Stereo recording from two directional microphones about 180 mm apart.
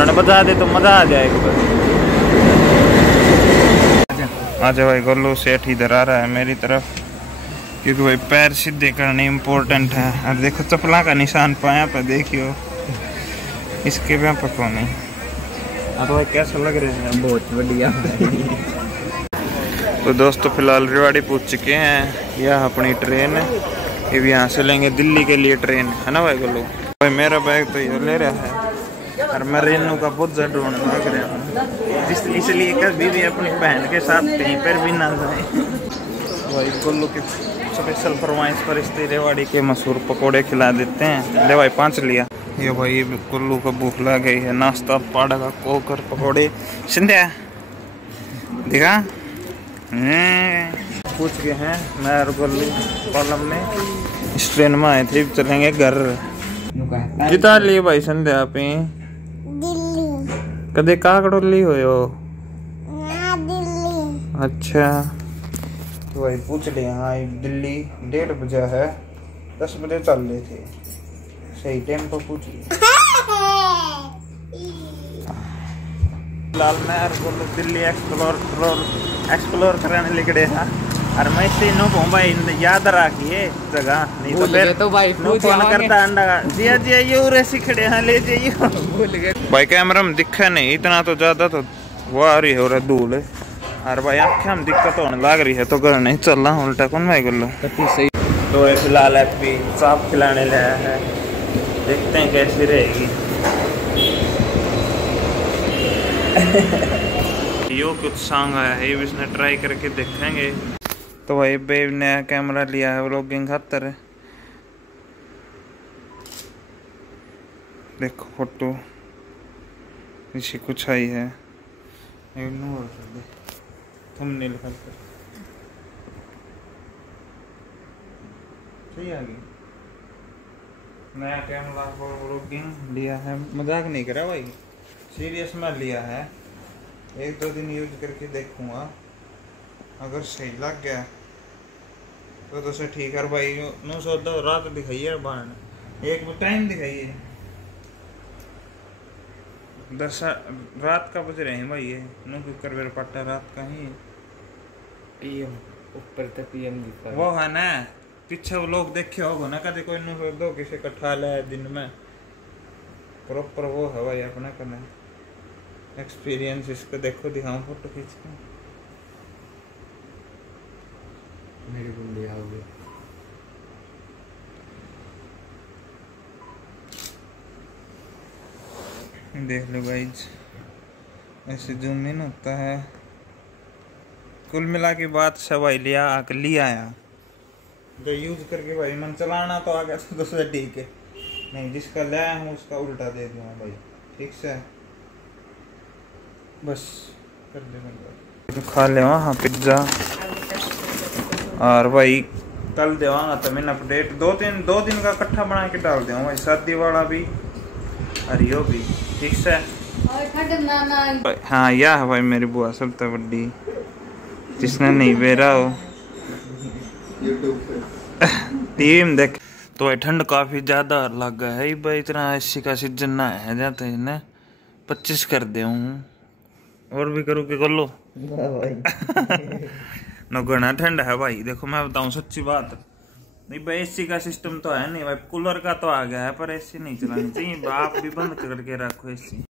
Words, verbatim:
बता दे तो मजा आ जाएगा बस। अच्छा भाई गोलू सेठ इधर आ रहा है मेरी तरफ, क्योंकि भाई पैर सीधे करने इम्पोर्टेंट है। और देखो चप्पला का निशान पाया पे देखियो, इसके भी पे कौन नहीं। हाँ तो भाई कैसा लग रहा है? बहुत बढ़िया। तो दोस्तों फिलहाल रेवाड़ी पूछ चुके हैं, यह अपनी ट्रेन है, ये भी यहाँ से लेंगे दिल्ली के लिए ट्रेन, है ना भाई गोलू? भाई मेरा बैग तो ये ले रहा है और मैं रेनू का बहुत ज़्यादा ढूंढ लग रहा हूँ, इसलिए कभी भी अपनी बहन के साथ कहीं पर भी ना जाए। भाई गोलू की स्पेशल फरमाइश पर इस रेवाड़ी के मशहूर पकोड़े खिला देते हैं। ले भाई पाँच लिया। ये भाई गोलू का भूख लग गई है, नाश्ता पाड़ा का कोकर पकोड़े सिंधिया दिखा पूछ गए हैं। मैं और गोलू कॉलम में इस ट्रेन में आए थे, चलेंगे घर। कितना लिए भाई संध्या आप दिल्ली? कदे काकड़ोली हो यो? ना दिल्ली। अच्छा तो भाई पूछ ले। हाँ दिल्ली डेढ़ बजे है, दस बजे चल रहे थे, सही टाइम पर पूछ लिया। लाल मैं और गोलू दिल्ली एक्सप्लोर एक्सप्लोर कराने निकले था, और मैं इससे नो भाई याद रखिए जगह, नहीं तो फिर तो भाई फोन करता अंडा जी जी ये ऐसे खड़े हैं ले जाइए। भूल गए भाई, कैमरा में दिखा नहीं इतना तो ज्यादा, तो वो आ रही है और धूल है, और भाई आँखें में दिक्कत होने लग रही है, तो घर नहीं चल रहा उल्टा कौन भाई कर लो। तो फिलहाल एपी चाप खिलाने लाया है, देखते हैं कैसी रहेगी। यो कुछ सॉन्ग आया है, इसने ट्राई करके देखेंगे। तो भाई बेब नया कैमरा लिया है व्लॉगिंग खातर, देखो फोटो इसी कुछ आई है, थंबनेल खातर सही आ गई। नया कैमरा और व्लॉगिंग लिया है, मजाक नहीं करा भाई, सीरियस में लिया है। एक दो दिन यूज करके देखूंगा, अगर सही लग गया तो तो से ठीक है भाई। नौ सौ दो रात दिखाइए बाहर, एक टाइम दिखाइए, दस रात का बज रहे हैं भाई, ये नौ कर पट्टा रात का ही पीएम ऊपर तक पीएम दिखा वो है ना, पीछे वो लोग देखे होगा ना, कभी कोई नौ सौ दो किसी का ठाल है दिन में, प्रॉपर वो है भाई अपना करना एक्सपीरियंस। इसको देखो दिखाऊं फोटो खींच के, मेरी बुंदी आ गई। देख लो गाइज, ऐसे जूम इन होता है। कुल मिला के बात सब भाई लिया आके लिया आया, जो यूज करके भाई मन चलाना तो आ गया तो दूसरा ठीक है, नहीं जिसका लाया हूँ उसका उल्टा दे दूंगा भाई, ठीक से बस कर दे। तो खा ले वहाँ पिज्ज़ा, और भाई कल देवांगा तो मैंने अपडेट दो दिन दो दिन का इकट्ठा बना के डाल दूँगा भाई, शादी वाला भी और यो भी, ठीक से। हाँ यह है भाई मेरी बुआ सब तो बड़ी, जिसने नहीं बेरा हो टीवी में देख। तो भाई ठंड काफी ज्यादा लग गया है भाई, इतना एसी का सीजन ना है जाते हैं ना, पच्चीस कर दे हूँ और भी करूँ के कर लो न घना ठंड है भाई। देखो मैं बताऊँ सच्ची बात, नहीं भाई एसी का सिस्टम तो है नहीं भाई, कूलर का तो आ गया है पर एसी नहीं चलानी चाहिए, आप भी बंद करके रखो एसी।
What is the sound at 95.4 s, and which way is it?
Speech, 10° left (ahead or behind).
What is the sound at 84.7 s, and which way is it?
Speech, 30° left (ahead or behind).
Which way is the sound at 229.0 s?
10° left (ahead or behind).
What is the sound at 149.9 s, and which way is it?
A man's voice, 80° left.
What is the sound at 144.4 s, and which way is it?
A man's voice, 40° left (ahead or behind).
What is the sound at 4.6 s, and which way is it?
Speech, centre (ahead or behind).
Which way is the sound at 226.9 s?
5° left (ahead or behind).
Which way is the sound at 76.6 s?
20° left (ahead or behind).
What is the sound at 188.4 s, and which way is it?
Speech, 20° left (ahead or behind).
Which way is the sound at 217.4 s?
Centre (ahead or behind).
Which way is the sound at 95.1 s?
10° right (ahead or behind).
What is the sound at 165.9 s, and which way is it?
A man's voice, 35° left (ahead or behind).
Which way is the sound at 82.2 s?
5° left (ahead or behind).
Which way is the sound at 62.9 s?
15° left (ahead or behind).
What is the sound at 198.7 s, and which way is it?
Speech, centre (ahead or behind).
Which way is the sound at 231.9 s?
40° left (ahead or behind).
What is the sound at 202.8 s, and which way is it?
A man's voice, 20° left (ahead or behind).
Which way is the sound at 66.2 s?
20° left (ahead or behind).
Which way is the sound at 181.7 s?
70° left (ahead or behind).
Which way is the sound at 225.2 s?
30° left (ahead or behind).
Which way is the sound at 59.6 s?
15° left (ahead or behind).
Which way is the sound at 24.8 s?
45° left (ahead or behind).